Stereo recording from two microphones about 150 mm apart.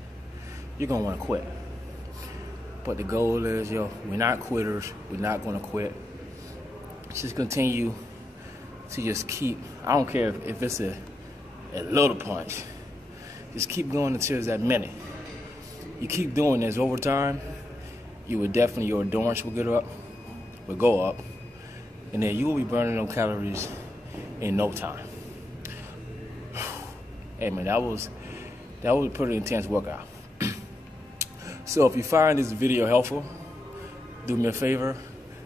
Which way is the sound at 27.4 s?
15° right (ahead or behind).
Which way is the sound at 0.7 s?
20° right (ahead or behind).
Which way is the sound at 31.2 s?
20° right (ahead or behind).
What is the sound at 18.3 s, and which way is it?
Speech, 15° right (ahead or behind).